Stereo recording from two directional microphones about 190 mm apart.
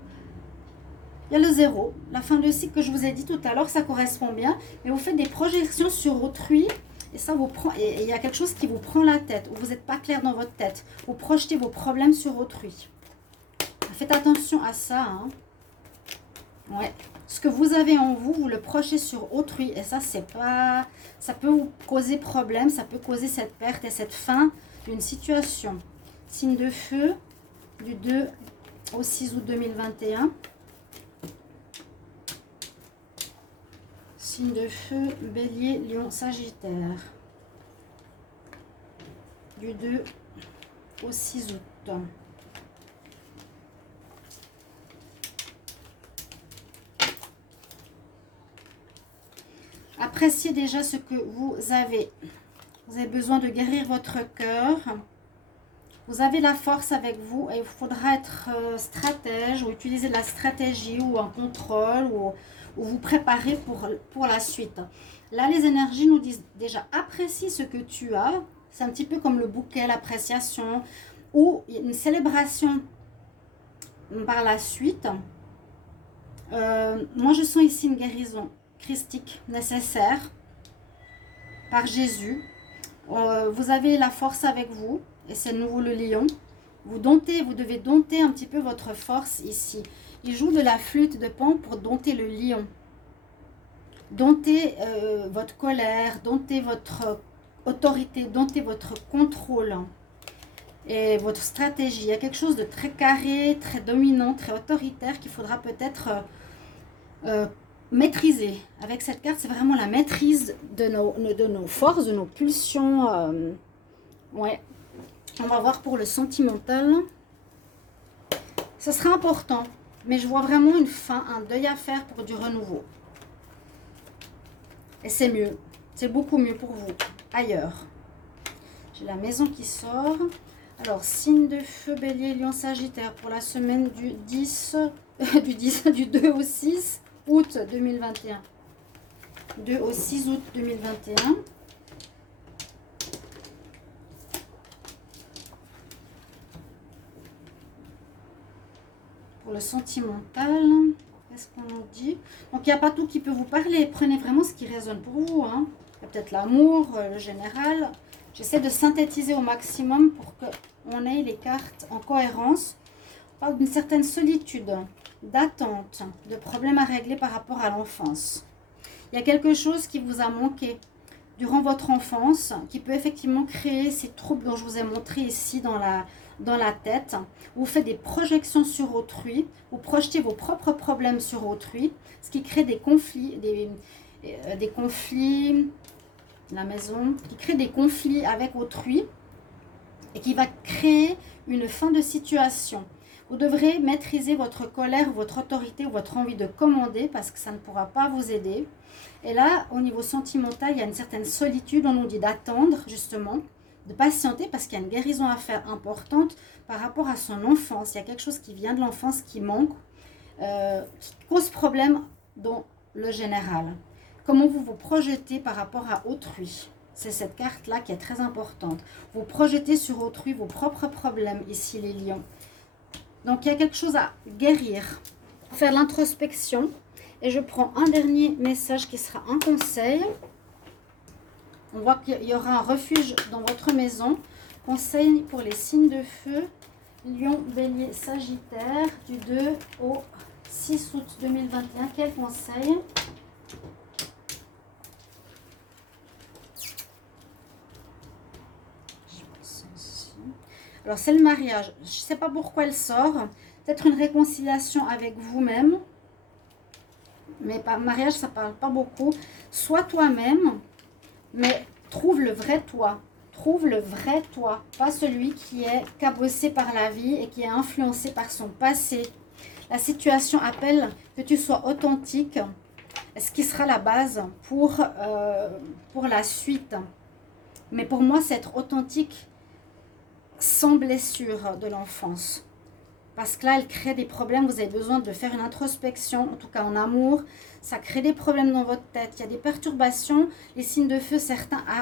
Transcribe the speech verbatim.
Il y a le zéro, la fin de cycle que je vous ai dit tout à l'heure, ça correspond bien. Mais vous faites des projections sur autrui et ça vous prend. Et il y a quelque chose qui vous prend la tête, ou vous n'êtes pas clair dans votre tête. Vous projetez vos problèmes sur autrui. Faites attention à ça. Hein. Ouais. Ce que vous avez en vous, vous le projetez sur autrui. Et ça, c'est pas. Ça peut vous causer problème, ça peut causer cette perte et cette fin d'une situation. Signe de feu, du deux au six août deux mille vingt et un. Signe de feu, Bélier, Lion, Sagittaire. Du deux au six août. Appréciez déjà ce que vous avez. Vous avez besoin de guérir votre cœur. Vous avez la force avec vous et il faudra être stratège ou utiliser de la stratégie ou un contrôle ou, ou vous préparer pour, pour la suite. Là, les énergies nous disent déjà apprécie ce que tu as. C'est un petit peu comme le bouquet, l'appréciation ou une célébration par la suite. Euh, moi, je sens ici une guérison christique nécessaire par Jésus. Euh, vous avez la force avec vous et c'est nouveau le lion. Vous domptez, vous devez dompter un petit peu votre force ici. Il joue de la flûte de Pan pour dompter le lion. Dompter euh, votre colère, dompter votre autorité, dompter votre contrôle et votre stratégie. Il y a quelque chose de très carré, très dominant, très autoritaire qu'il faudra peut-être euh, euh, maîtriser. Avec cette carte, c'est vraiment la maîtrise de nos, de nos forces, de nos pulsions. Euh, ouais. On va voir pour le sentimental. Ce sera important, mais je vois vraiment une fin, un deuil à faire pour du renouveau. Et c'est mieux. C'est beaucoup mieux pour vous. Ailleurs. J'ai la maison qui sort. Alors, signe de feu, Bélier, Lion, Sagittaire pour la semaine du dix, du dix, du deux au six août deux mille vingt et un. deux au six août deux mille vingt et un. Pour le sentimental, qu'est-ce qu'on nous dit? Donc, il n'y a pas tout qui peut vous parler. Prenez vraiment ce qui résonne pour vous. Hein. Il y a peut-être l'amour, le général. J'essaie de synthétiser au maximum pour qu'on ait les cartes en cohérence. On parle d'une certaine solitude, d'attente, de problèmes à régler par rapport à l'enfance. Il y a quelque chose qui vous a manqué durant votre enfance, qui peut effectivement créer ces troubles dont je vous ai montré ici dans la, dans la tête. Vous faites des projections sur autrui, vous projetez vos propres problèmes sur autrui, ce qui crée des conflits, des, des conflits, la maison, qui crée des conflits avec autrui et qui va créer une fin de situation. Vous devrez maîtriser votre colère, votre autorité ou votre envie de commander parce que ça ne pourra pas vous aider. Et là, au niveau sentimental, il y a une certaine solitude. On nous dit d'attendre, justement, de patienter parce qu'il y a une guérison à faire importante par rapport à son enfance. Il y a quelque chose qui vient de l'enfance qui manque, euh, qui cause problème dans le général. Comment vous vous projetez par rapport à autrui? C'est cette carte-là qui est très importante. Vous projetez sur autrui vos propres problèmes, ici les lions. Donc, il y a quelque chose à guérir, faire l'introspection. Et je prends un dernier message qui sera un conseil. On voit qu'il y aura un refuge dans votre maison. Conseil pour les signes de feu, Lion, Bélier, Sagittaire, du deux au six août deux mille vingt et un. Quel conseil ? Alors, c'est le mariage. Je ne sais pas pourquoi elle sort. Peut-être une réconciliation avec vous-même. Mais par mariage, ça ne parle pas beaucoup. Sois toi-même, mais trouve le vrai toi. Trouve le vrai toi. Pas celui qui est cabossé par la vie et qui est influencé par son passé. La situation appelle que tu sois authentique. Ce qui sera la base pour, euh, pour la suite. Mais pour moi, c'est être authentique sans blessure de l'enfance. Parce que là, elle crée des problèmes. Vous avez besoin de faire une introspection, en tout cas en amour. Ça crée des problèmes dans votre tête. Il y a des perturbations. Les signes de feu, certains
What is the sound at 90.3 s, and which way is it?
A woman's voice, 50° left (ahead or behind).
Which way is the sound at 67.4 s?
45° left (ahead or behind).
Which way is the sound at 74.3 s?
45° left (ahead or behind).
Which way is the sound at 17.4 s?
45° left (ahead or behind).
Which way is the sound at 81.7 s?
45° left (ahead or behind).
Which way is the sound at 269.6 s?
45° left (ahead or behind).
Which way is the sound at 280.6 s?
50° left (ahead or behind).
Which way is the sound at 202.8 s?
45° left (ahead or behind).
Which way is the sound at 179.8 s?
45° left (ahead or behind).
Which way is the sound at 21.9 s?
45° left (ahead or behind).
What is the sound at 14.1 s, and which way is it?
A woman's voice, 40° left (ahead or behind).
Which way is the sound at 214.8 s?
45° left (ahead or behind).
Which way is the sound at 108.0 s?
45° left (ahead or behind).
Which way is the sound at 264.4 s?
40° left (ahead or behind).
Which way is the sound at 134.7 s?
45° left (ahead or behind).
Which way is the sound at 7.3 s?
45° left (ahead or behind).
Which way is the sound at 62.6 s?
45° left (ahead or behind).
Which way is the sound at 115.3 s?
50° left (ahead or behind).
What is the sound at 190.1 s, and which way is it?
A woman's voice, 45° left (ahead or behind).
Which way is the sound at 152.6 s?
50° left (ahead or behind).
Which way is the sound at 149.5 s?
45° left (ahead or behind).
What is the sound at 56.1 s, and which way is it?
A woman's voice, 45° left (ahead or behind).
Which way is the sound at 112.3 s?
20° left (ahead or behind).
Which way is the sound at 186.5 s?
45° left (ahead or behind).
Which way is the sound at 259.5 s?
50° left (ahead or behind).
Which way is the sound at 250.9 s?
50° left (ahead or behind).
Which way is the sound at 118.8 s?
45° left (ahead or behind).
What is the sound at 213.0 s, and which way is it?
A woman's voice, 45° left (ahead or behind).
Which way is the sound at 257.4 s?
50° left (ahead or behind).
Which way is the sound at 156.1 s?
45° left (ahead or behind).